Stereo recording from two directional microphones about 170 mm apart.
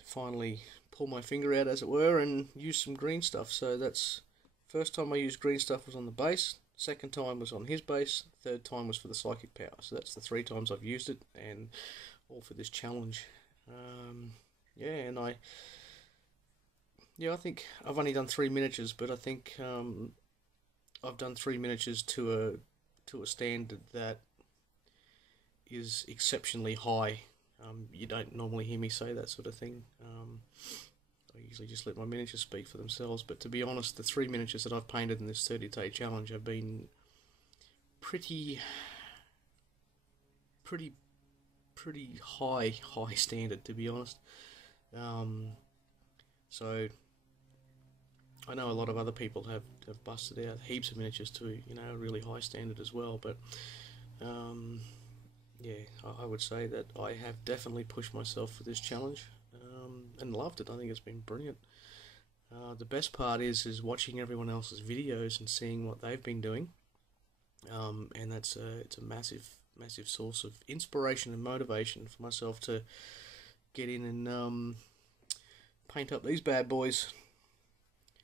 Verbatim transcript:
finally pull my finger out, as it were, and use some green stuff. So that's first time I used green stuff was on the base, second time was on his base, third time was for the psychic power. So that's the three times I've used it, and all for this challenge. Um, yeah, and I yeah I think I've only done three miniatures, but I think um, I've done three miniatures to a to a standard that is exceptionally high. Um, you don't normally hear me say that sort of thing. Um, I usually just let my miniatures speak for themselves, but to be honest, the three miniatures that I've painted in this thirty day challenge have been pretty, pretty, pretty high, high standard, to be honest. Um, so, I know a lot of other people have, have busted out heaps of miniatures to, you know, a really high standard as well, but, um... yeah, I would say that I have definitely pushed myself for this challenge, um, and loved it. I think it's been brilliant. Uh, the best part is is watching everyone else's videos and seeing what they've been doing, um, and that's a, it's a massive, massive source of inspiration and motivation for myself to get in and um, paint up these bad boys.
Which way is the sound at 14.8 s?
30° left (ahead or behind).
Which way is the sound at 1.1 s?
30° left (ahead or behind).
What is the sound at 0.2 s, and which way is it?
Speech, 20° left (ahead or behind).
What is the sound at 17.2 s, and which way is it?
Speech, 30° left (ahead or behind).